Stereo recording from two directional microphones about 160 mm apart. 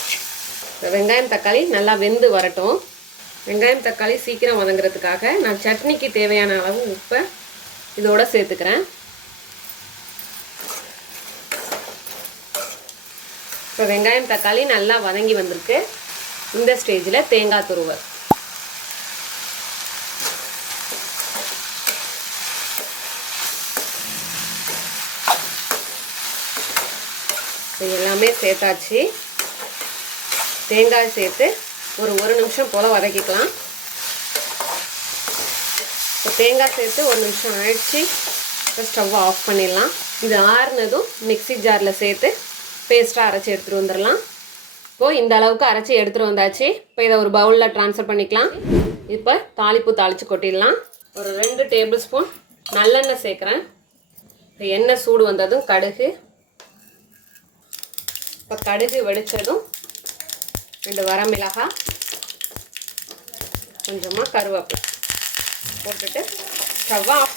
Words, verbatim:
வெங்காயம் தக்காளி நல்லா வெந்து வரட்டும். வெங்காயம் தக்காளி சீக்கிரம் வதங்குறதுக்காக நான் சட்னிக்கு தேவையான அளவு உப்பை இதோட சேர்த்துக்கிறேன். இப்போ வெங்காயம் தக்காளி நல்லா வதங்கி வந்திருக்கு. இந்த ஸ்டேஜில் தேங்காய் துருவல், எல்லாமே சேர்த்தாச்சு. தேங்காய் சேர்த்து ஒரு ஒரு நிமிஷம் போல் வதக்கிக்கலாம். இப்போ தேங்காய் சேர்த்து ஒரு நிமிஷம் ஆயிடுச்சு. இப்போ ஸ்டவ் ஆஃப் பண்ணிடலாம். இது ஆறுனதும் மிக்சி ஜாரில் சேர்த்து பேஸ்ட்டாக அரைச்சி எடுத்துகிட்டு வந்துடலாம். இப்போது இந்த அளவுக்கு அரைச்சி எடுத்துகிட்டு வந்தாச்சு. இப்போ இதை ஒரு பவுலில் ட்ரான்ஸ்ஃபர் பண்ணிக்கலாம். இப்போ தாளிப்பு தாளித்து கொட்டிடலாம். ஒரு ரெண்டு டேபிள் ஸ்பூன் நல்லெண்ணெய் சேர்க்குறேன். இப்போ எண்ணெய் சூடு வந்ததும் கடுகு, இப்போ கடுகு வெடித்ததும் ரெண்டு வரமிளகாய், கொஞ்சமாக கருவேப்பிலை போட்டுட்டு ஸ்டவ்வை ஆஃப்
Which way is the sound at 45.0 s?
40° right (ahead or behind).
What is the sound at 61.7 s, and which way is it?
Frying, 15° left (ahead or behind).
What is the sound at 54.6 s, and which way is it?
Speech, 45° right (ahead or behind).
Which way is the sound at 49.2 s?
40° right (ahead or behind).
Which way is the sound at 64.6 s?
10° left (ahead or behind).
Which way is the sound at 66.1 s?
10° left (ahead or behind).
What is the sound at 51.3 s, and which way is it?
A woman's voice, 35° right (ahead or behind).